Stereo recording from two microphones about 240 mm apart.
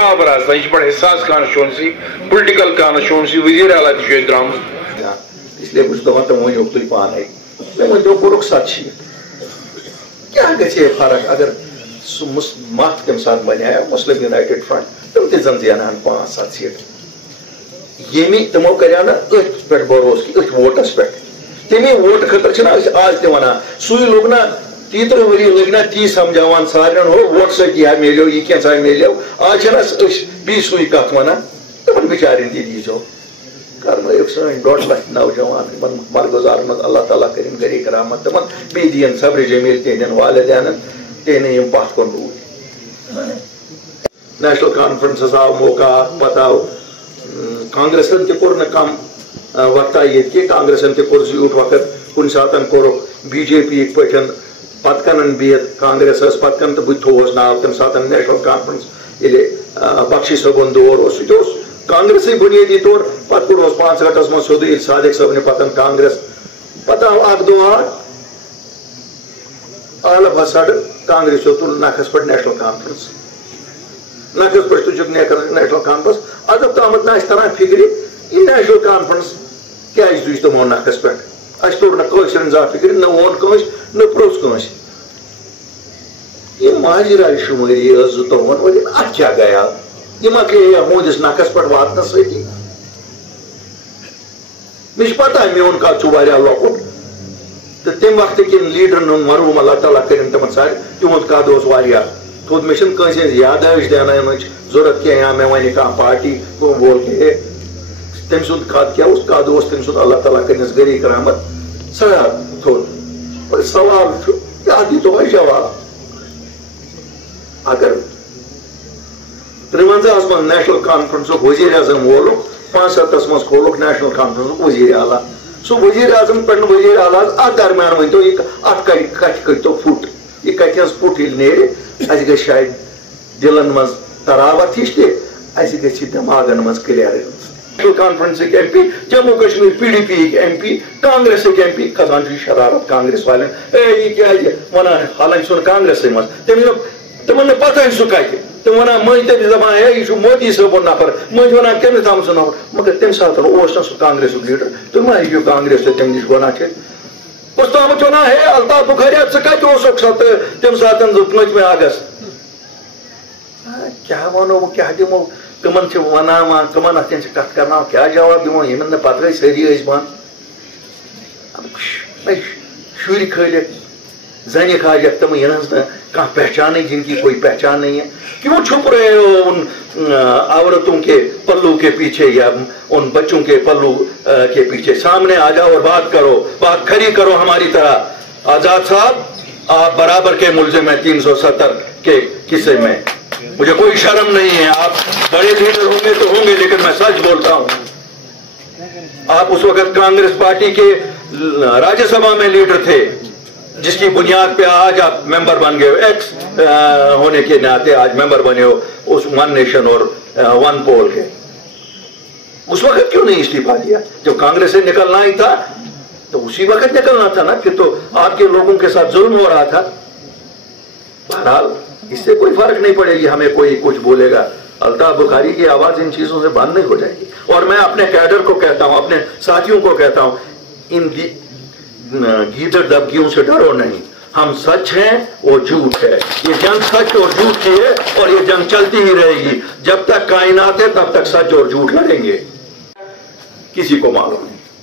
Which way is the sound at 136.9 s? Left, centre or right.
Left.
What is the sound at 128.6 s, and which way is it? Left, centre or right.
Speech, left.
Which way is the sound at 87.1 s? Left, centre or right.
Left.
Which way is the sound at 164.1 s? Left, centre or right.
Left.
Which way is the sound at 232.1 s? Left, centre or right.
Left.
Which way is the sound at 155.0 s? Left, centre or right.
Left.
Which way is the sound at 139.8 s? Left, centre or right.
Left.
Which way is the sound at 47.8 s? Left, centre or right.
Left.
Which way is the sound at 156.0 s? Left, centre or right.
Left.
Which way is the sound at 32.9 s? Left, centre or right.
Left.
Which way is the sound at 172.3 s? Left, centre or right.
Left.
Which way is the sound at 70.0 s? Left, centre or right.
Left.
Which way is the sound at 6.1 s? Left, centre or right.
Left.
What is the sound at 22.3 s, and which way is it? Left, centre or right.
A man's voice, left.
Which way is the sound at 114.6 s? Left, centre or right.
Left.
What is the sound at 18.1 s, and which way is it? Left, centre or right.
A man's voice, left.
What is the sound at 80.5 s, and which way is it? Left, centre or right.
A man's voice, left.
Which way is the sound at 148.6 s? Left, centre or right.
Left.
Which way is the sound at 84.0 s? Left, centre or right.
Left.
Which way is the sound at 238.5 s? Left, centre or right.
Left.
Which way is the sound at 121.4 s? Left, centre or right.
Left.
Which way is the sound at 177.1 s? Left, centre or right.
Left.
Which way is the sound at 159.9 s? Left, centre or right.
Left.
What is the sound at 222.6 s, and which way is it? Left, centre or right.
A man's voice, left.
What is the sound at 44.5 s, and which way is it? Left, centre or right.
A man's voice, left.